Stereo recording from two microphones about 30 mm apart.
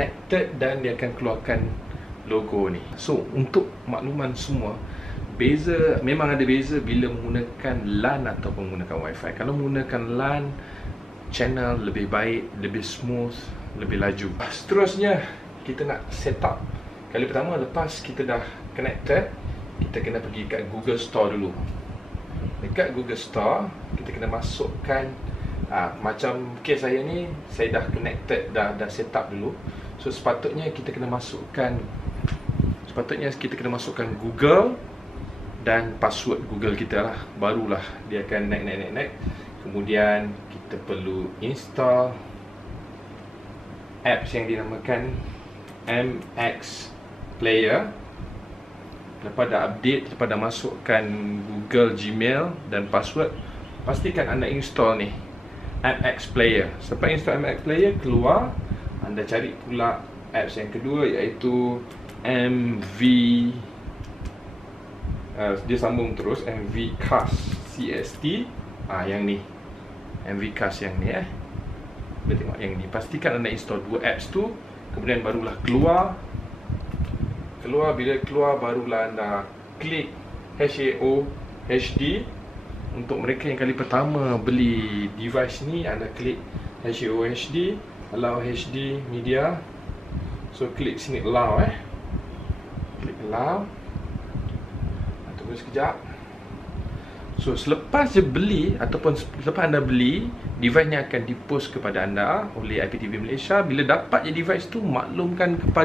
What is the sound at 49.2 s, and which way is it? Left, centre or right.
Speech, centre.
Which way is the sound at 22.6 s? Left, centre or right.
Centre.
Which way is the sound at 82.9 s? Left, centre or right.
Centre.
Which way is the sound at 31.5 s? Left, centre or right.
Centre.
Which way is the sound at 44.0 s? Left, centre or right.
Centre.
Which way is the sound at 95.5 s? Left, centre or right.
Centre.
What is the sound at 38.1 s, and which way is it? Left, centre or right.
Speech, centre.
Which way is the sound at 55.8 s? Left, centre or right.
Centre.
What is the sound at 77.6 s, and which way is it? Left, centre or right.
A man's voice, centre.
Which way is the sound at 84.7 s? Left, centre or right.
Centre.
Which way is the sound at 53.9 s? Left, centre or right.
Centre.